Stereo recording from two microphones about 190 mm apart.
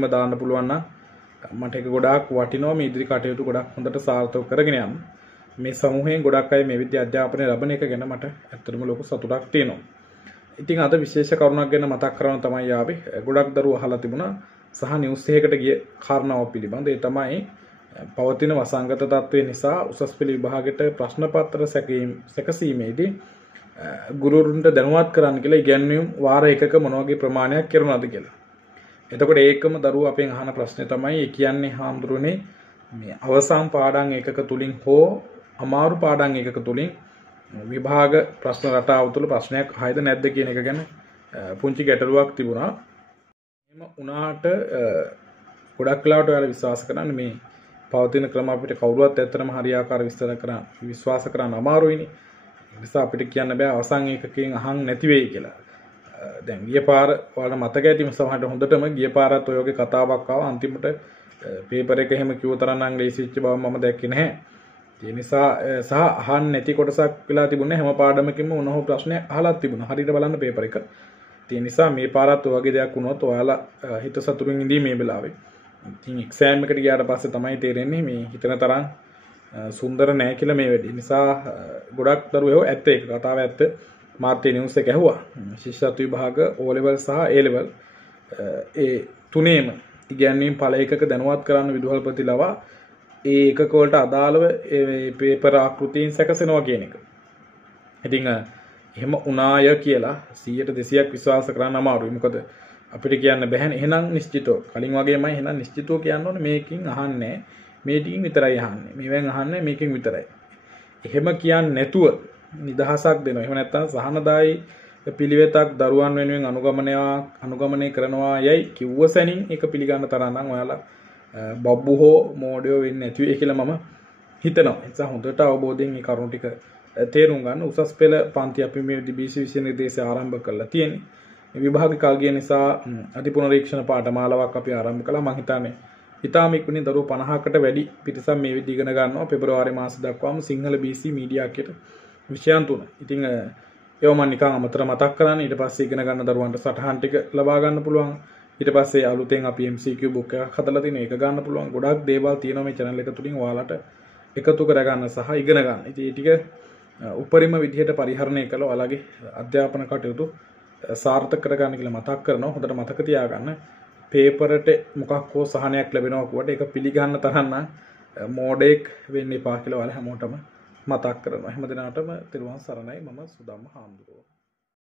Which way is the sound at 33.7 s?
15° right (ahead or behind).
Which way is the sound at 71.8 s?
15° right (ahead or behind).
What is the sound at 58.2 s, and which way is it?
Speech, 20° right (ahead or behind).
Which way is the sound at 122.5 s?
20° right (ahead or behind).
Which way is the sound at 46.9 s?
20° right (ahead or behind).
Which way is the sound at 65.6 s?
10° right (ahead or behind).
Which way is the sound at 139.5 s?
20° right (ahead or behind).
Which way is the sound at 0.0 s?
10° right (ahead or behind).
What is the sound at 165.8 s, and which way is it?
A man's voice, 10° right (ahead or behind).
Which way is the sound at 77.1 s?
10° right (ahead or behind).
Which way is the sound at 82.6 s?
10° right (ahead or behind).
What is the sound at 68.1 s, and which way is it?
Speech, 10° right (ahead or behind).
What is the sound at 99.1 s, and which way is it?
Speech, 25° right (ahead or behind).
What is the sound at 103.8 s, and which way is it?
Speech, 20° right (ahead or behind).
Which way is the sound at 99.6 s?
10° right (ahead or behind).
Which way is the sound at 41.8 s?
15° right (ahead or behind).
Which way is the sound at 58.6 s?
10° right (ahead or behind).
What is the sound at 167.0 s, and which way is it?
Speech, 25° right (ahead or behind).